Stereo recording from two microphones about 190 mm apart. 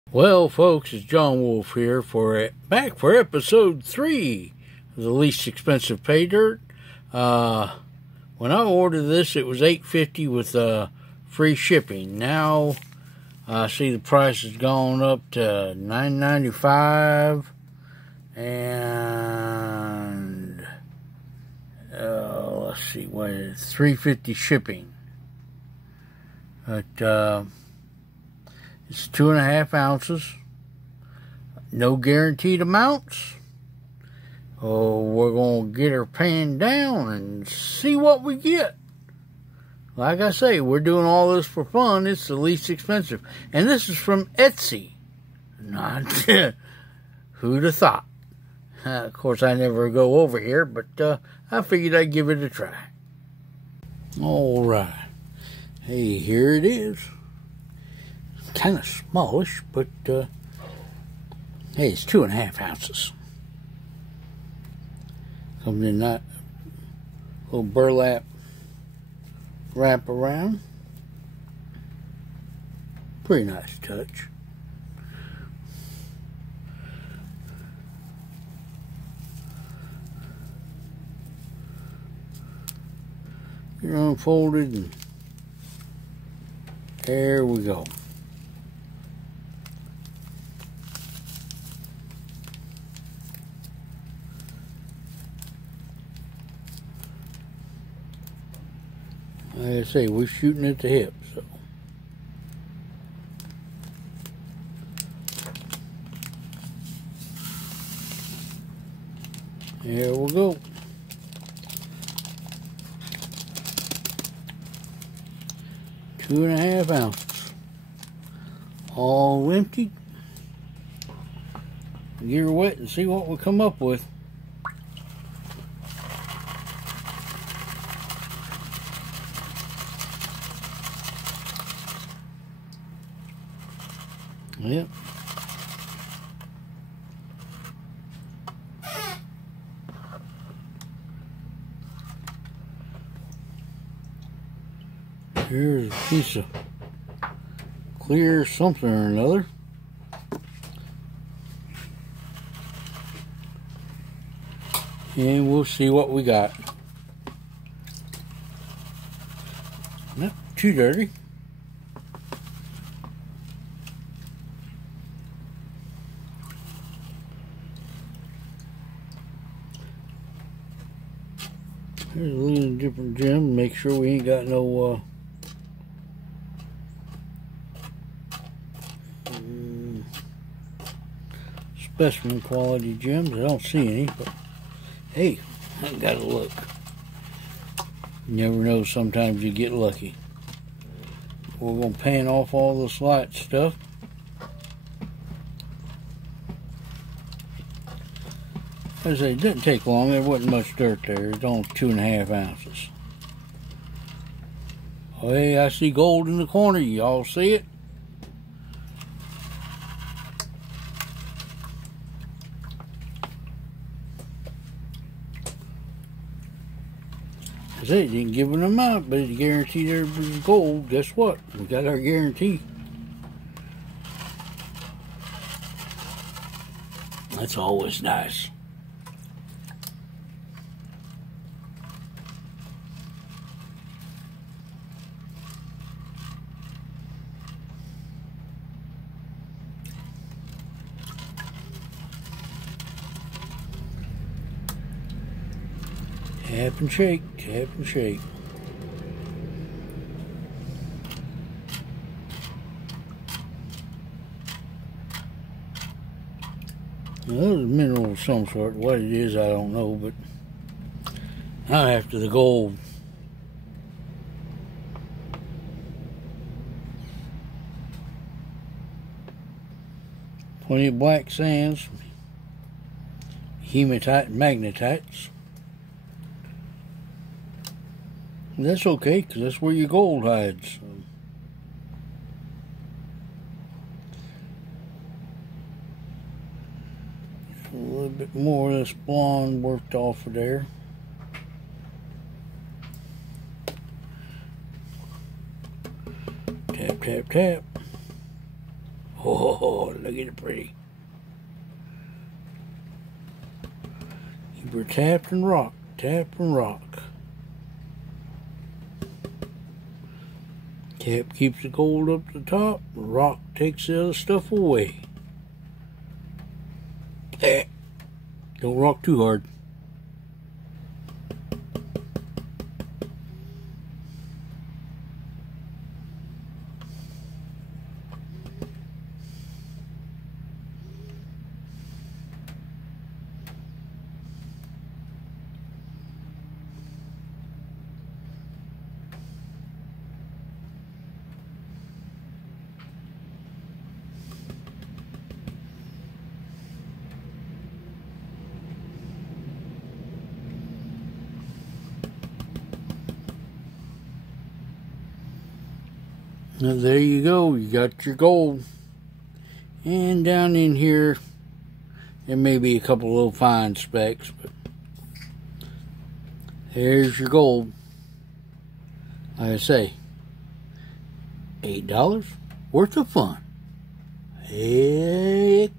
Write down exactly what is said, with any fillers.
Well, folks, it's John Wolf here for back for episode three of the least expensive pay dirt. Uh, when I ordered this, it was eight fifty with uh, free shipping. Now I see the price has gone up to nine ninety-five, and uh, let's see, what is it? three fifty shipping. But uh, it's two and a half ounces. No guaranteed amounts. Oh, we're going to get her pan down and see what we get. Like I say, we're doing all this for fun. It's the least expensive. And this is from Etsy. Not who'd have thought. Uh, of course, I never go over here, but uh, I figured I'd give it a try. All right. Hey, here it is. Kind of smallish, but uh, hey, it's two and a half ounces. Comes in that little burlap wrap around. Pretty nice touch. Get it unfolded, and there we go. Like I say, we're shooting at the hip, so. There we go. Two and a half ounces. All empty. Get her wet and see what we come up with. Yep. Here's a piece of clear something or another. And we'll see what we got. Not too dirty. Here's a little different gem. Make sure we ain't got no uh, um, specimen quality gems. I don't see any, but hey, I gotta look. You never know, sometimes you get lucky. We're gonna pan off all this light stuff. As I say, it didn't take long. There wasn't much dirt there. It's only two and a half ounces. Oh, hey, I see gold in the corner. Y'all see it? I say, didn't give an amount, but it's guaranteed there was gold. Guess what? We got our guarantee. That's always nice. Tap and shake, tap and shake. Well, that was a mineral of some sort. What it is, I don't know, but I'm after the gold. Plenty of black sands, hematite and magnetites. That's okay, because that's where your gold hides. A little bit more of this blonde worked off of there. Tap, tap, tap. Oh, look at it pretty. You were tapped and rock, tap and rock. Tap keeps the gold up to the top, rock takes the other stuff away. Don't rock too hard. Now there you go, you got your gold. And down in here, there may be a couple little fine specks, but there's your gold. Like I say, eight dollars worth of fun. Heck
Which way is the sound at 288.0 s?
30° right (ahead or behind).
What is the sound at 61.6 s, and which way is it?
Speech, 25° right (ahead or behind).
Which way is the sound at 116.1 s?
25° right (ahead or behind).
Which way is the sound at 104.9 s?
30° right (ahead or behind).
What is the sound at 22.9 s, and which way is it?
Speech, 15° right (ahead or behind).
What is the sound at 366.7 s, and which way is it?
Speech, 25° right (ahead or behind).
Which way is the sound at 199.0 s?
35° right (ahead or behind).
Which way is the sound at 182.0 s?
40° right (ahead or behind).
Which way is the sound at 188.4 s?
35° right (ahead or behind).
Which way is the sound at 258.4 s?
45° right (ahead or behind).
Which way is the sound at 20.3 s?
15° right (ahead or behind).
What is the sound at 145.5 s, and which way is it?
Speech, 30° right (ahead or behind).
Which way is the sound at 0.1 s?
Centre (ahead or behind).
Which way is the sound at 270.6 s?
35° right (ahead or behind).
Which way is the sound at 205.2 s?
30° right (ahead or behind).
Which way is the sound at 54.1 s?
30° right (ahead or behind).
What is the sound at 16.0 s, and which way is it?
Speech, 15° right (ahead or behind).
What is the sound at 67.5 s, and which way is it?
Speech, 25° right (ahead or behind).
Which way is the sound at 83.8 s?
20° right (ahead or behind).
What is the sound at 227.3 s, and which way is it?
Speech, 35° right (ahead or behind).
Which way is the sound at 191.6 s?
35° right (ahead or behind).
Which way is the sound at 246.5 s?
40° right (ahead or behind).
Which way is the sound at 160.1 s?
40° right (ahead or behind).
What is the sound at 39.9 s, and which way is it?
Speech, 10° right (ahead or behind).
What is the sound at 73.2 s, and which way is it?
Speech, 20° right (ahead or behind).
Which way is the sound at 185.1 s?
40° right (ahead or behind).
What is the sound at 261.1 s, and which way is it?
Speech, 40° right (ahead or behind).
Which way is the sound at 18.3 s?
15° right (ahead or behind).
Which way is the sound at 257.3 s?
45° right (ahead or behind).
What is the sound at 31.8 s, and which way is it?
Speech, 15° right (ahead or behind).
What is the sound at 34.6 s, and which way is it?
Speech, 20° right (ahead or behind).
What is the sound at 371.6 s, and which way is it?
Speech, 25° right (ahead or behind).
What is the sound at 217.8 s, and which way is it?
Speech, 35° right (ahead or behind).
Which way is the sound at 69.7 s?
20° right (ahead or behind).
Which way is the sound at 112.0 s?
25° right (ahead or behind).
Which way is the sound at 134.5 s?
35° right (ahead or behind).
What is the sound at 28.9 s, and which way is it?
Speech, 20° right (ahead or behind).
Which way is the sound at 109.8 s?
25° right (ahead or behind).